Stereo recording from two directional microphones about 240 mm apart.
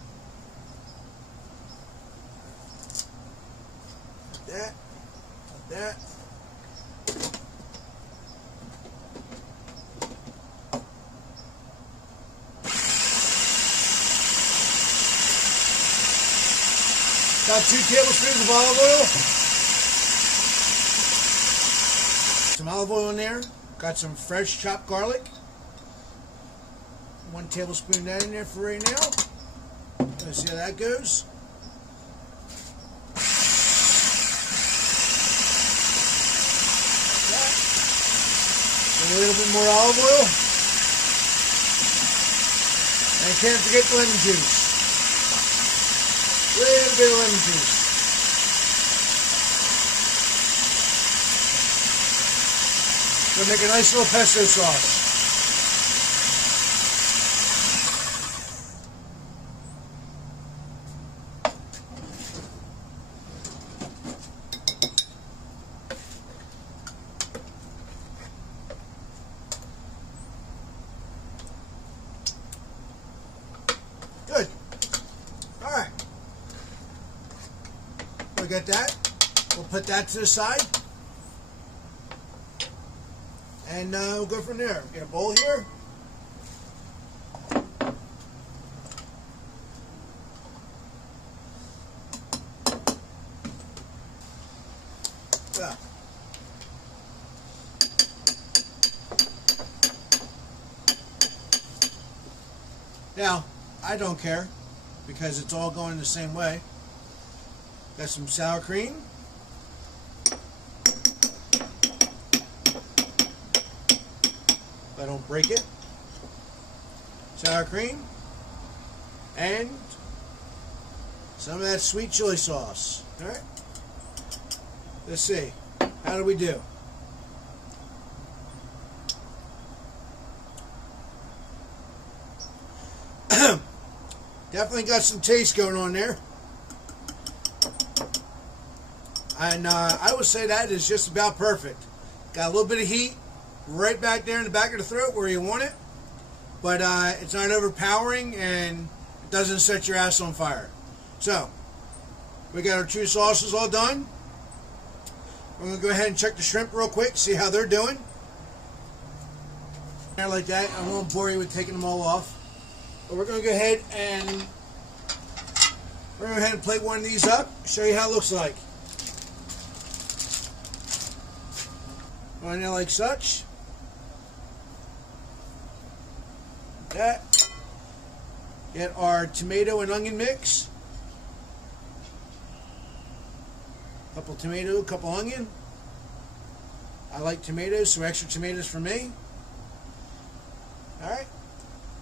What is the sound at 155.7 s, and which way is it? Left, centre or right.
A man's voice, centre.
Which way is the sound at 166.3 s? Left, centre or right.
Centre.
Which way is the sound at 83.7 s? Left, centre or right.
Centre.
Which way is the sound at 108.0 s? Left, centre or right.
Centre.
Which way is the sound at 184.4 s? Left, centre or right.
Centre.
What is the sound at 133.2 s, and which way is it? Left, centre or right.
Throat clearing, centre.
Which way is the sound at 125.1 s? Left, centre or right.
Centre.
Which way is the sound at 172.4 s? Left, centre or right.
Centre.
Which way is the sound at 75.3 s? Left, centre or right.
Centre.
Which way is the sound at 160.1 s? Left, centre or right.
Centre.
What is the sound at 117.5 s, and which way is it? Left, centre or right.
A man's voice, centre.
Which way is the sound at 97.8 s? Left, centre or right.
Centre.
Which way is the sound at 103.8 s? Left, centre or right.
Centre.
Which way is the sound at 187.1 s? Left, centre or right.
Centre.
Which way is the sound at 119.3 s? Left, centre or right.
Centre.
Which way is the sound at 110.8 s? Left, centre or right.
Centre.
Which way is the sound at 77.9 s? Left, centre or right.
Centre.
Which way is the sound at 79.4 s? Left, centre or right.
Centre.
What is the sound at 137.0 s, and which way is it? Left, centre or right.
Mechanisms, centre.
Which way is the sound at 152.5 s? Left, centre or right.
Centre.